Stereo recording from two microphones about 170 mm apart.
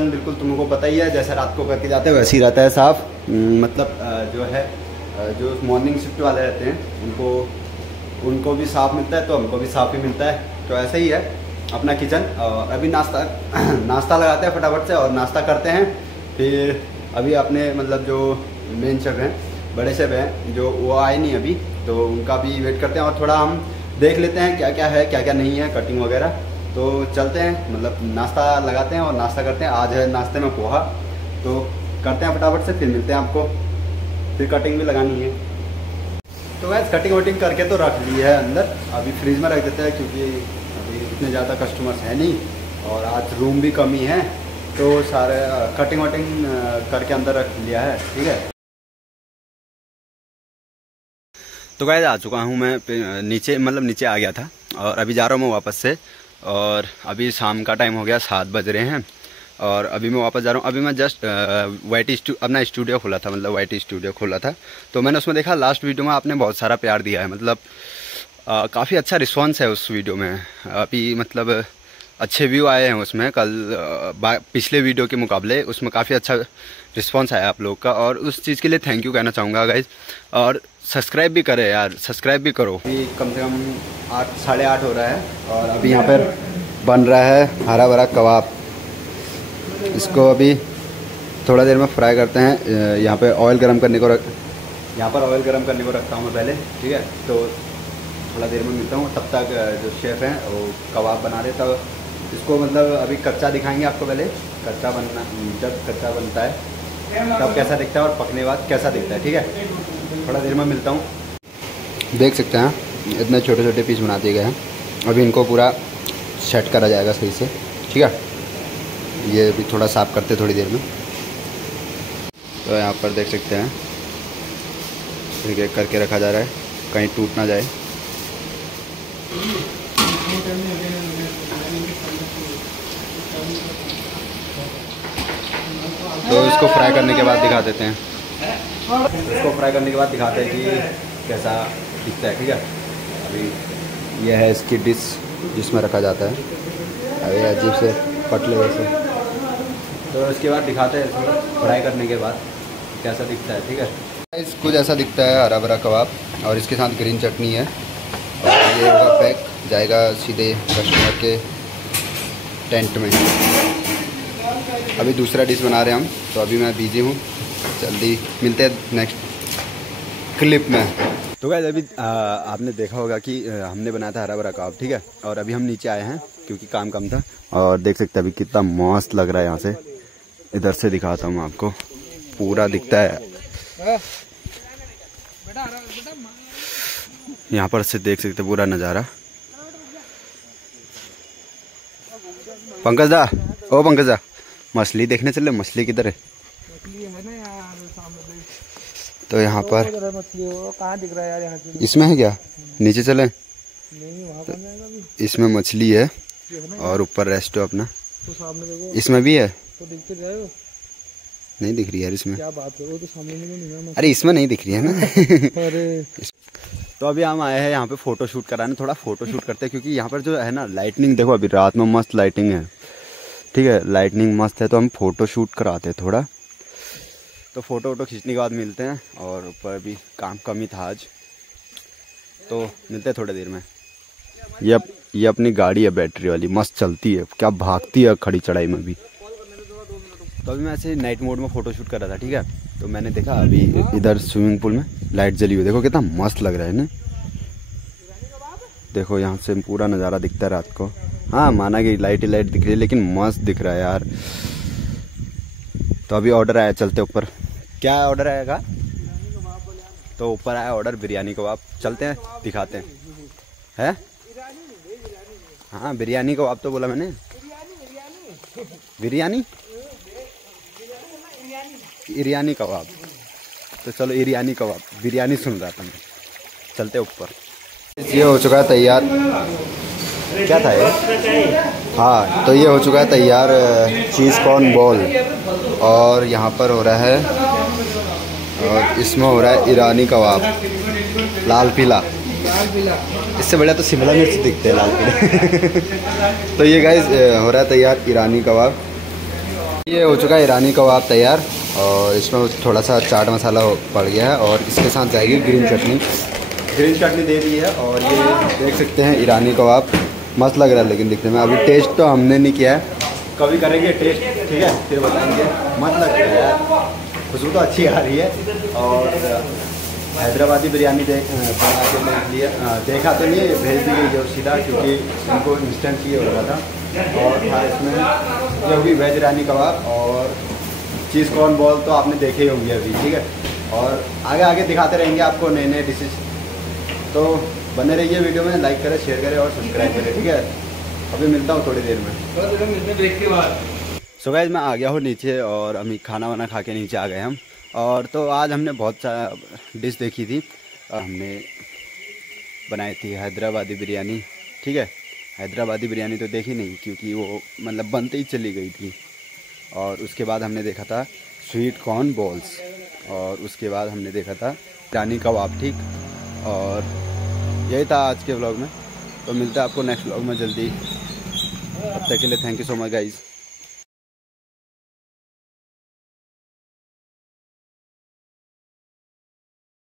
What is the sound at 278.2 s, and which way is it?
Speech, 5° right (ahead or behind).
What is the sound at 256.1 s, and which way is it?
Speech, centre (ahead or behind).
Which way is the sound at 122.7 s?
Centre (ahead or behind).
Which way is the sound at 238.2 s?
5° left (ahead or behind).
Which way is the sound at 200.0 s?
15° right (ahead or behind).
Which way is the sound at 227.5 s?
5° left (ahead or behind).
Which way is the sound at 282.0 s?
5° right (ahead or behind).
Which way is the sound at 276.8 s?
5° left (ahead or behind).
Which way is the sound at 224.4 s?
10° left (ahead or behind).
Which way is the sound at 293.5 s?
5° right (ahead or behind).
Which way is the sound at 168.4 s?
5° right (ahead or behind).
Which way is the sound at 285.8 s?
5° right (ahead or behind).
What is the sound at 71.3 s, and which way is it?
Speech, 5° left (ahead or behind).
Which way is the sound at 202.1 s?
10° left (ahead or behind).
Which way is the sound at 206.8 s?
5° right (ahead or behind).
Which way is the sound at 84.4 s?
5° right (ahead or behind).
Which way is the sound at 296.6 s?
Centre (ahead or behind).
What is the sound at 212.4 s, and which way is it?
Speech, 45° right (ahead or behind).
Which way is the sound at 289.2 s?
Centre (ahead or behind).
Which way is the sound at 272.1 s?
5° right (ahead or behind).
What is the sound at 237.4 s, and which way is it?
Speech, 10° right (ahead or behind).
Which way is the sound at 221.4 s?
Centre (ahead or behind).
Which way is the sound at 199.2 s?
5° left (ahead or behind).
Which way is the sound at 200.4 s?
35° right (ahead or behind).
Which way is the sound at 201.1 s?
60° right (ahead or behind).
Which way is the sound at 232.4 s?
Centre (ahead or behind).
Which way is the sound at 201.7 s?
30° left (ahead or behind).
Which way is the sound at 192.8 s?
Centre (ahead or behind).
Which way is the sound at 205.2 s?
5° left (ahead or behind).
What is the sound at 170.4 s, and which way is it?
Speech, centre (ahead or behind).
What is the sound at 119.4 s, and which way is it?
Speech, centre (ahead or behind).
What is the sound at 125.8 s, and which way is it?
Speech, 5° right (ahead or behind).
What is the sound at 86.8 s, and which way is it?
Speech, centre (ahead or behind).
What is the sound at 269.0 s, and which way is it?
Speech, centre (ahead or behind).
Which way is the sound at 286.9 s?
10° left (ahead or behind).